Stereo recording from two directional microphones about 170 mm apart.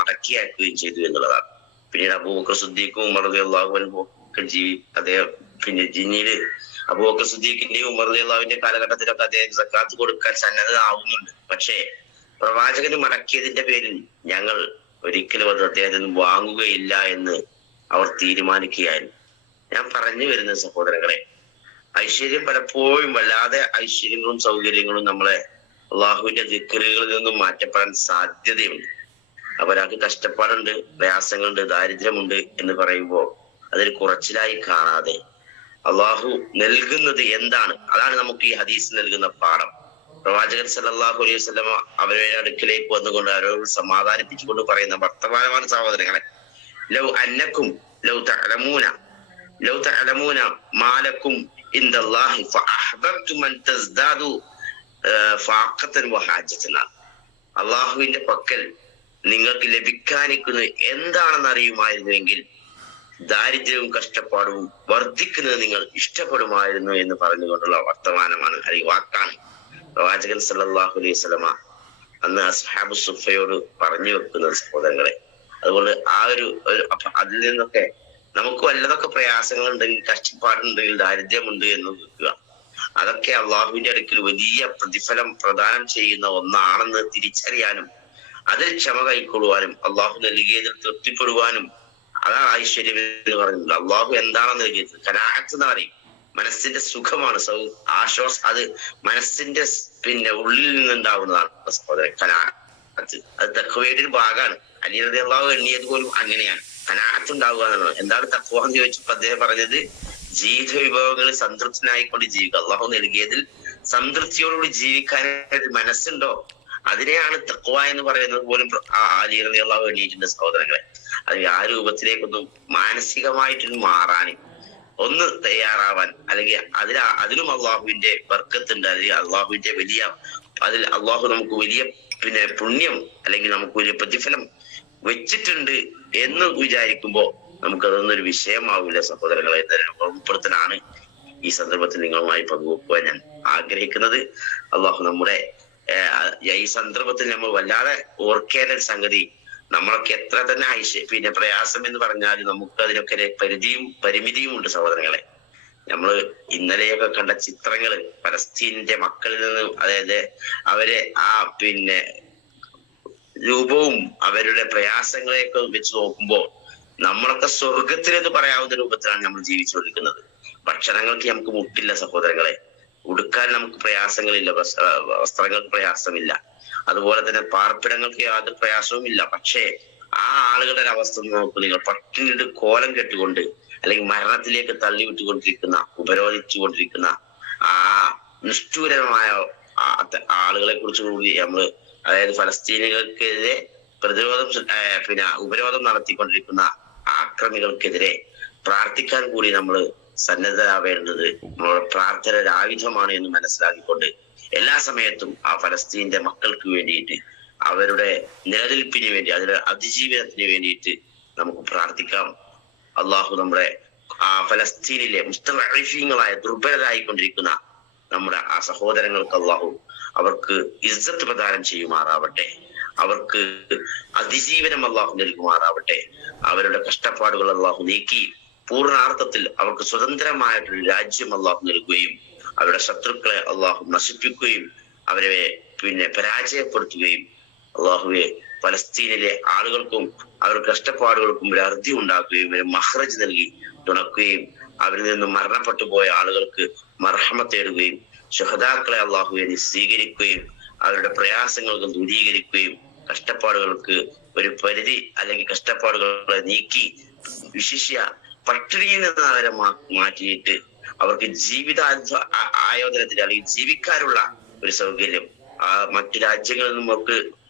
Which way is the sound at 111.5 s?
65° left (ahead or behind).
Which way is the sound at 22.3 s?
60° left (ahead or behind).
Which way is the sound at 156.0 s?
60° left (ahead or behind).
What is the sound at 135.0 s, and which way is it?
A man's voice, 60° left (ahead or behind).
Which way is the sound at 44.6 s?
60° left (ahead or behind).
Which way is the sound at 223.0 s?
60° left (ahead or behind).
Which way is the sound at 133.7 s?
60° left (ahead or behind).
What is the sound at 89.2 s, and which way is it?
A man's voice, 60° left (ahead or behind).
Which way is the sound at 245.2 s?
60° left (ahead or behind).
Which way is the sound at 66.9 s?
60° left (ahead or behind).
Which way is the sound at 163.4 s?
60° left (ahead or behind).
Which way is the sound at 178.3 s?
60° left (ahead or behind).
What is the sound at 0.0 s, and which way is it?
A man's voice, 60° left (ahead or behind).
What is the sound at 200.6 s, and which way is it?
A man's voice, 60° left (ahead or behind).